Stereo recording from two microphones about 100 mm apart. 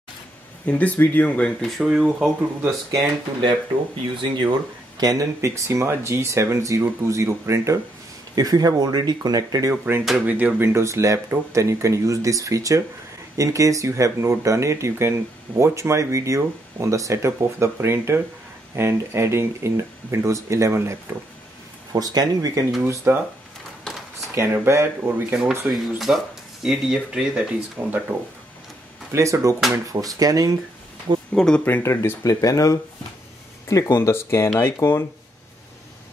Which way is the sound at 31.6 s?
20° left (ahead or behind).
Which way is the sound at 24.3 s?
25° right (ahead or behind).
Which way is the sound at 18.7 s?
25° right (ahead or behind).